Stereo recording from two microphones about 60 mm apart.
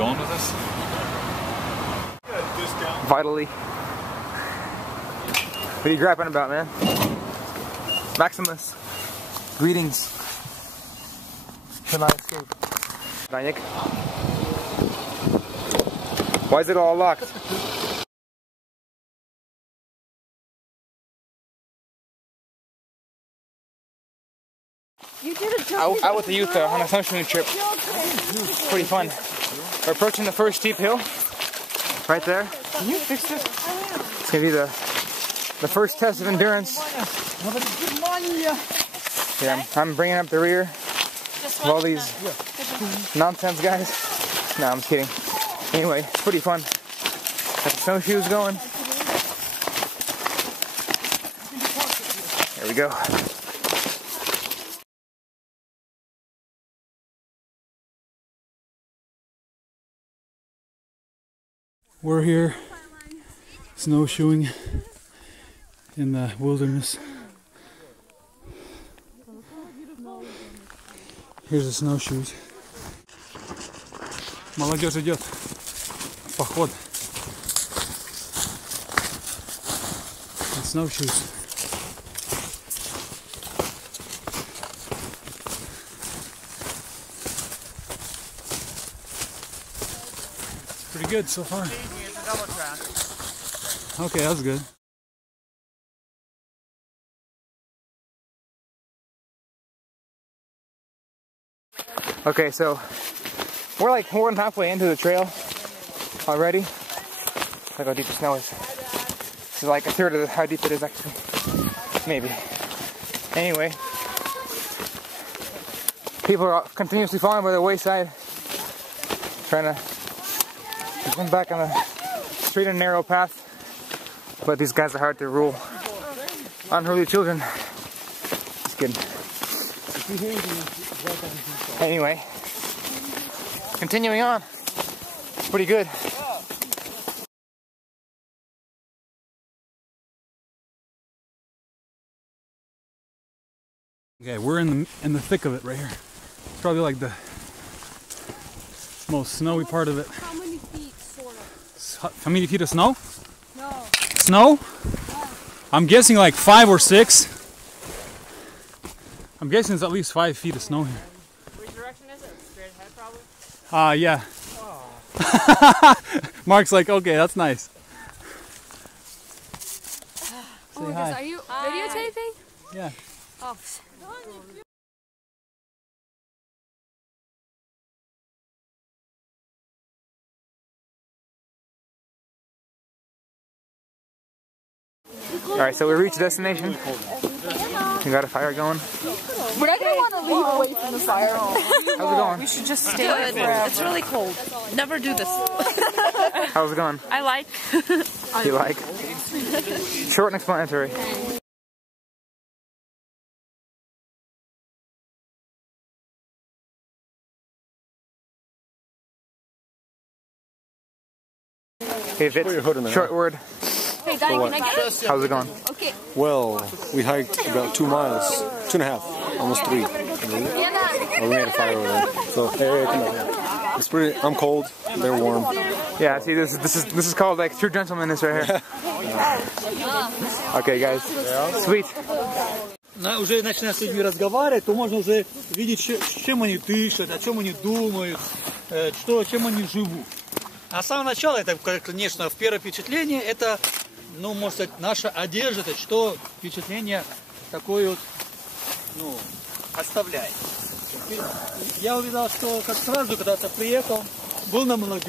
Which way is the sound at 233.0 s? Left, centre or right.
Right.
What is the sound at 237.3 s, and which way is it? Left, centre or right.
Speech, right.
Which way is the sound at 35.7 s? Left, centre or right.
Right.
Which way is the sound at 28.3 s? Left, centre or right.
Left.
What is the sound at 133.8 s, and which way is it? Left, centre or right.
Speech, centre.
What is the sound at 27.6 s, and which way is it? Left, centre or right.
Speech, left.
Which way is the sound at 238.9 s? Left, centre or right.
Left.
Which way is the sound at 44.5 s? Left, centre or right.
Centre.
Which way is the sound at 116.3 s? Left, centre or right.
Right.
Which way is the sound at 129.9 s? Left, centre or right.
Centre.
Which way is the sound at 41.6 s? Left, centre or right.
Centre.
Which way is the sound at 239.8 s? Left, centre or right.
Centre.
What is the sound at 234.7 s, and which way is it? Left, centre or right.
Speech, right.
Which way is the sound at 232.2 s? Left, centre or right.
Left.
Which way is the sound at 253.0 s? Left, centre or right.
Right.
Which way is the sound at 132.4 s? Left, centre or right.
Centre.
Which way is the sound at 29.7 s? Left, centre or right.
Left.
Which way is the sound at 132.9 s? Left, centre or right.
Left.